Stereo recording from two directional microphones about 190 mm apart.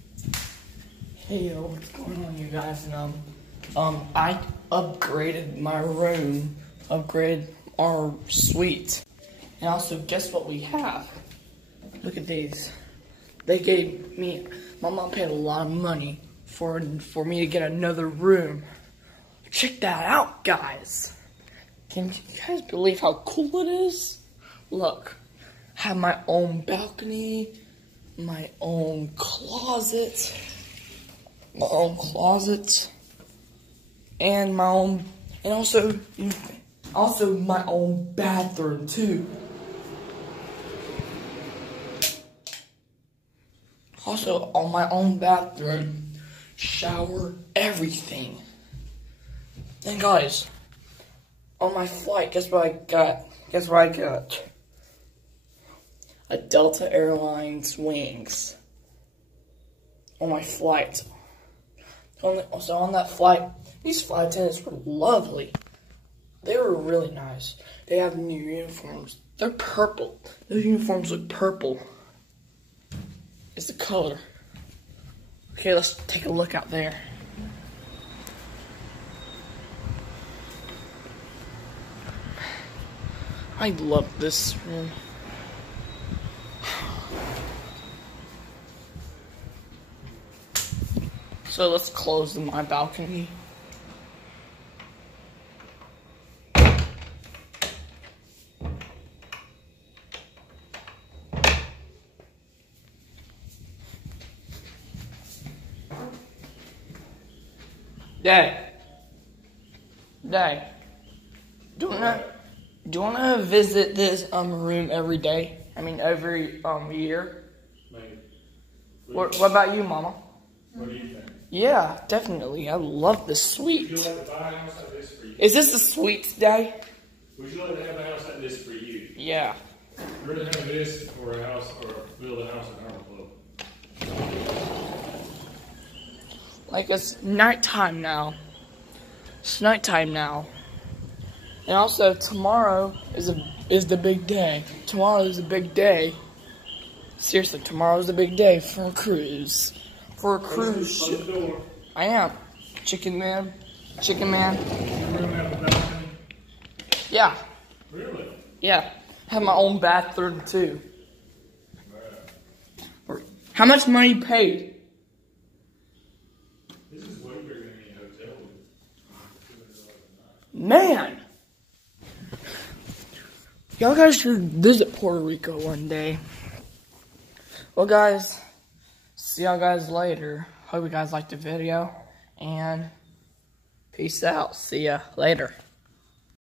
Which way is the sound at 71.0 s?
Centre (ahead or behind).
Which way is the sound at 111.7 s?
25° right (ahead or behind).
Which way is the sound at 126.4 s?
35° right (ahead or behind).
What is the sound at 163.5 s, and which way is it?
Speech, 15° right (ahead or behind).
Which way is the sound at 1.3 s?
15° right (ahead or behind).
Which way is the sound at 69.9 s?
15° right (ahead or behind).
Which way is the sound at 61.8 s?
50° right (ahead or behind).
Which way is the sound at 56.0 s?
75° right (ahead or behind).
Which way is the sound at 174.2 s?
15° right (ahead or behind).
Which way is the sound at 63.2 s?
5° right (ahead or behind).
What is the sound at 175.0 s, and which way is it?
Speech, 25° right (ahead or behind).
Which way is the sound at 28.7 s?
25° right (ahead or behind).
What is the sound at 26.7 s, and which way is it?
Speech, 40° right (ahead or behind).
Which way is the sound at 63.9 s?
15° right (ahead or behind).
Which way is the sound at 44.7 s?
15° right (ahead or behind).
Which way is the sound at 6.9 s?
50° right (ahead or behind).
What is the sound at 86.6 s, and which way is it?
Snort, centre (ahead or behind).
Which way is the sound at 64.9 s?
Centre (ahead or behind).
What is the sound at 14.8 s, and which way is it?
Speech, 25° right (ahead or behind).